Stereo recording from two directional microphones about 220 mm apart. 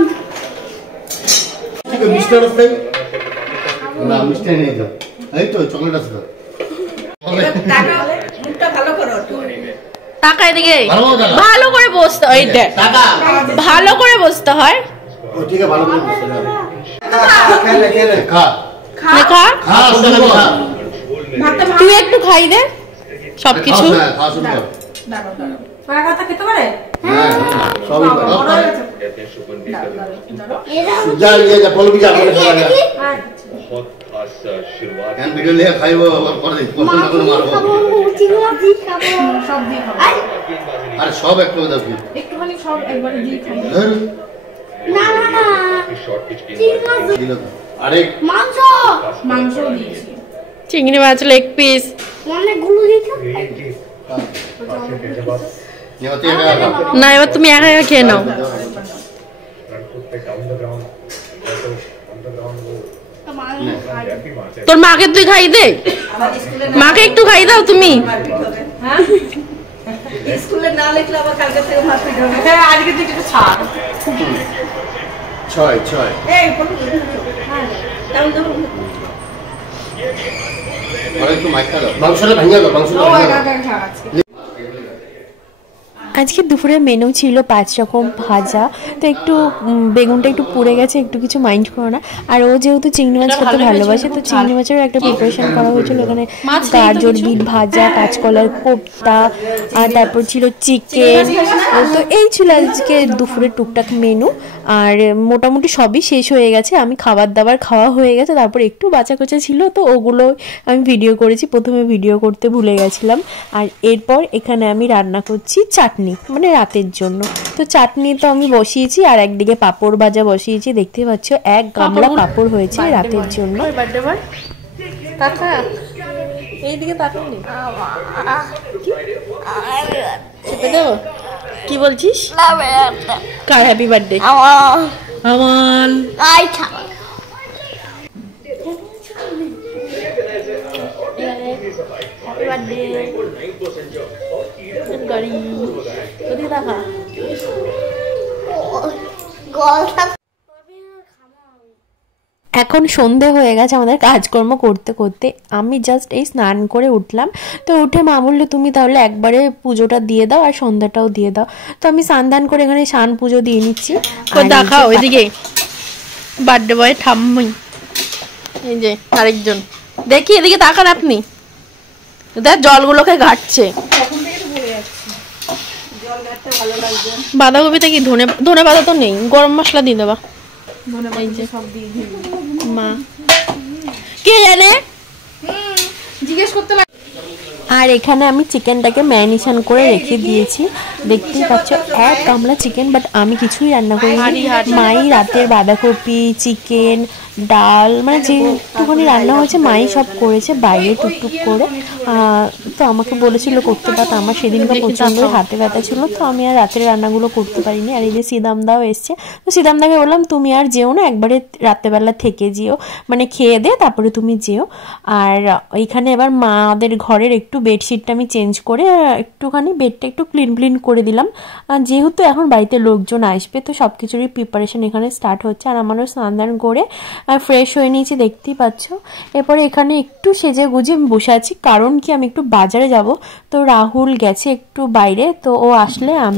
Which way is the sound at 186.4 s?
45° left (ahead or behind).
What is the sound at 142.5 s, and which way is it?
A woman's voice, centre (ahead or behind).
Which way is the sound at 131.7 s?
30° right (ahead or behind).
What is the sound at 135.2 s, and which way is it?
A woman's voice, 30° right (ahead or behind).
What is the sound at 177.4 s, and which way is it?
A woman's voice, centre (ahead or behind).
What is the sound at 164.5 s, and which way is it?
A woman's voice, centre (ahead or behind).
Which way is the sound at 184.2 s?
30° left (ahead or behind).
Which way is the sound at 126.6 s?
20° right (ahead or behind).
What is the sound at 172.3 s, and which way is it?
A woman's voice, centre (ahead or behind).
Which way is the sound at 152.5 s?
40° left (ahead or behind).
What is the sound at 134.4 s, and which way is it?
Speech, 10° right (ahead or behind).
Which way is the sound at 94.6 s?
35° left (ahead or behind).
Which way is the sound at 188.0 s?
20° left (ahead or behind).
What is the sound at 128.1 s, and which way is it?
A child's voice, centre (ahead or behind).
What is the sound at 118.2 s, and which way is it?
Speech, 30° left (ahead or behind).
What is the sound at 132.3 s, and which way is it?
Speech, 10° right (ahead or behind).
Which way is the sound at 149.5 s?
Centre (ahead or behind).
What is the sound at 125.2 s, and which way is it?
Speech, 15° right (ahead or behind).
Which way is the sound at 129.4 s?
Centre (ahead or behind).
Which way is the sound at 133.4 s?
30° right (ahead or behind).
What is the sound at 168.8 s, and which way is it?
A woman's voice, centre (ahead or behind).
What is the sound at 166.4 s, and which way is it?
A woman's voice, 5° right (ahead or behind).